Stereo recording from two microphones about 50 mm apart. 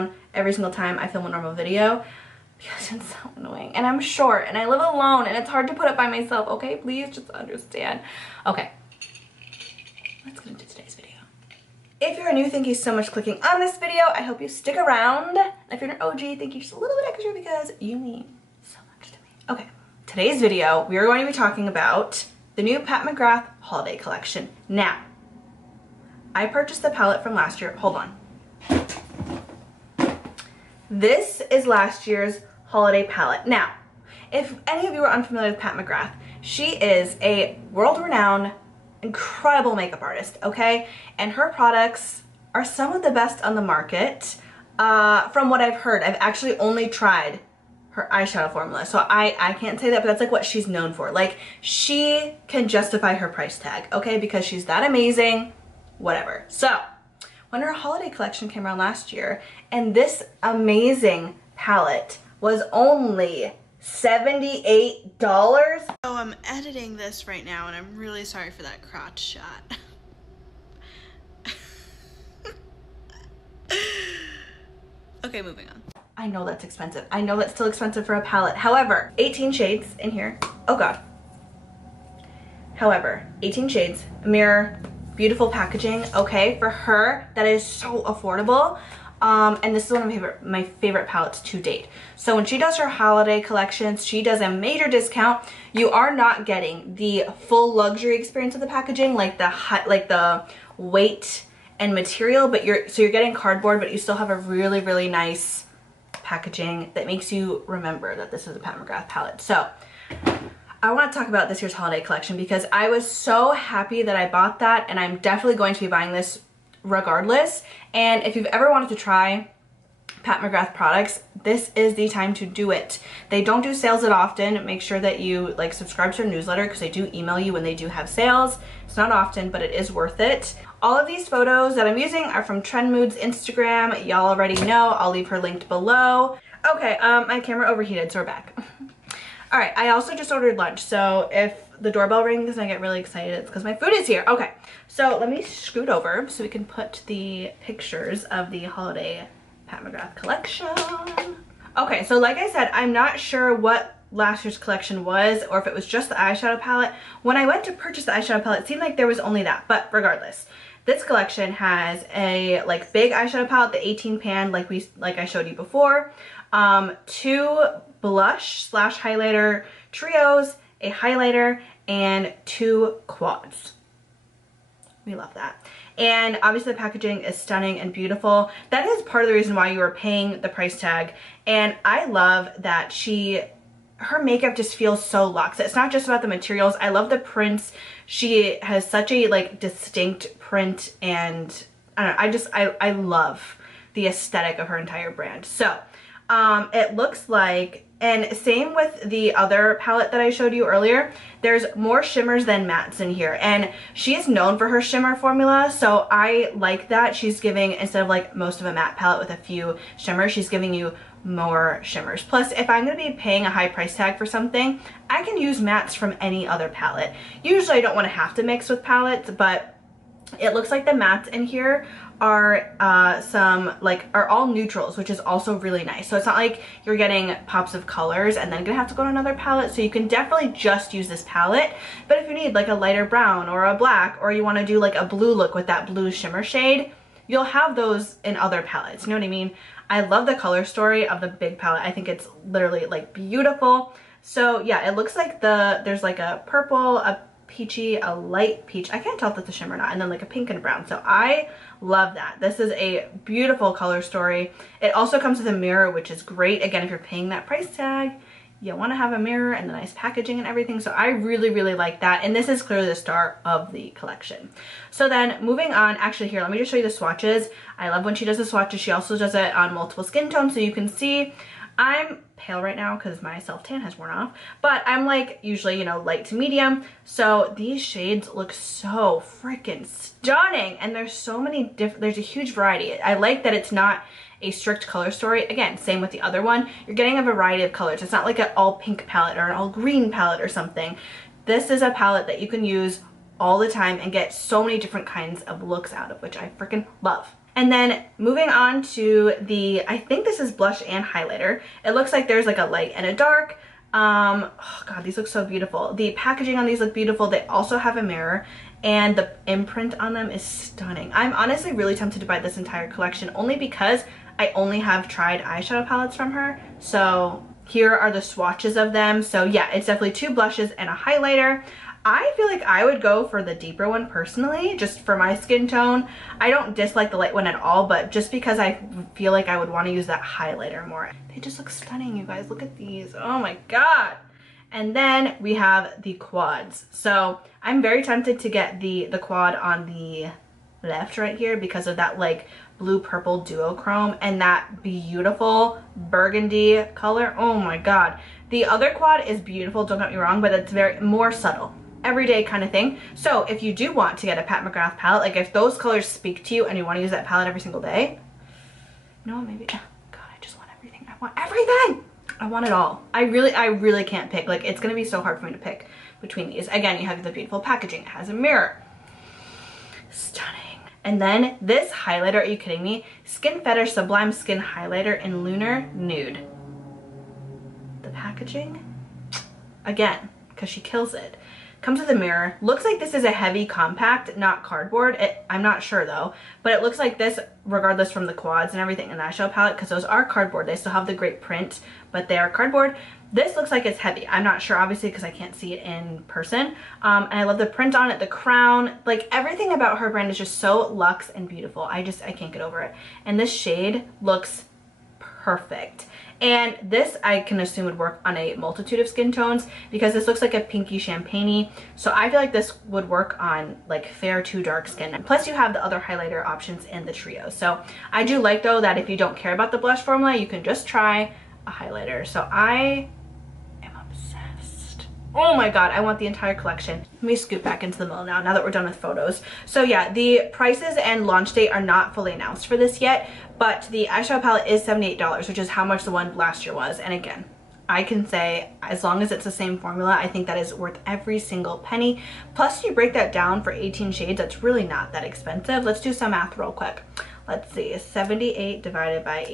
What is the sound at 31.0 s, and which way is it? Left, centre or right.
A woman's voice, centre.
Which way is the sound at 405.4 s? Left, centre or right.
Centre.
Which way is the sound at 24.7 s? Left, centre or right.
Centre.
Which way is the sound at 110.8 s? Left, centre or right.
Centre.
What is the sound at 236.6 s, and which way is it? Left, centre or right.
Speech, centre.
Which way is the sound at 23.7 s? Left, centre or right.
Centre.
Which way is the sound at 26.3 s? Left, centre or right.
Centre.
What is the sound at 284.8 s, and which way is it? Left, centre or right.
Speech, centre.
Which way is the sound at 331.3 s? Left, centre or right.
Centre.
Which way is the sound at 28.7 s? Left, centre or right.
Right.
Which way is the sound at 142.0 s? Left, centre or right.
Centre.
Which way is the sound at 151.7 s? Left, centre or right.
Centre.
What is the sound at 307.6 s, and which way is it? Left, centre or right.
Speech, centre.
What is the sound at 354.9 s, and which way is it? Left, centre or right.
Speech, centre.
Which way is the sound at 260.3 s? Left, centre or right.
Centre.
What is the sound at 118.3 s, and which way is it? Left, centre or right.
A woman's voice, centre.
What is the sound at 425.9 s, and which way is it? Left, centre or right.
Speech, centre.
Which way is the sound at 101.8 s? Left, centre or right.
Centre.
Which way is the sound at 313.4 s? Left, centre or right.
Centre.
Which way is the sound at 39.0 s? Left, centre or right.
Centre.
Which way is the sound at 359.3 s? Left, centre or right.
Centre.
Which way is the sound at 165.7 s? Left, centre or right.
Centre.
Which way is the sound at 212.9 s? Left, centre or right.
Centre.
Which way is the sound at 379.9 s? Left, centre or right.
Centre.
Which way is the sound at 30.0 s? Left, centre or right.
Centre.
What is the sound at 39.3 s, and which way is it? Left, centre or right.
A woman's voice, centre.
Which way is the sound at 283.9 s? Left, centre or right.
Centre.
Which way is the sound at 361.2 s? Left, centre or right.
Centre.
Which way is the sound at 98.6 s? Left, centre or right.
Centre.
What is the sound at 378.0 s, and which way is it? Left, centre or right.
Whispering, centre.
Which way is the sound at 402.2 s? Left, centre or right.
Centre.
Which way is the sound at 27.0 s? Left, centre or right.
Centre.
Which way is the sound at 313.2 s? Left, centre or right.
Right.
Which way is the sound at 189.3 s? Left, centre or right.
Centre.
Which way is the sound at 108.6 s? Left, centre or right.
Centre.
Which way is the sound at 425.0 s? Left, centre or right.
Centre.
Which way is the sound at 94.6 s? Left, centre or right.
Centre.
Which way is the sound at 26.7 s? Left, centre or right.
Centre.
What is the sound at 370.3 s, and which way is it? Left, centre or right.
Speech, centre.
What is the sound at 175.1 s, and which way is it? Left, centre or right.
Speech, centre.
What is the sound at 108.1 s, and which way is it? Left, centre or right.
Speech, right.